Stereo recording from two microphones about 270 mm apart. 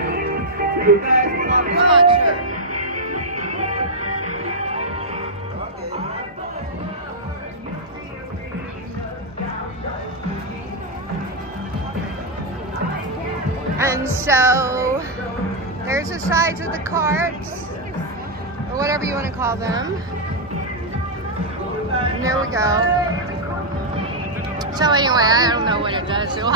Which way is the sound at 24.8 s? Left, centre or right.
Centre.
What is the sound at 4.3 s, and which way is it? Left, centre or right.
Music, right.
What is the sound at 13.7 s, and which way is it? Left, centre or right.
A woman's voice, centre.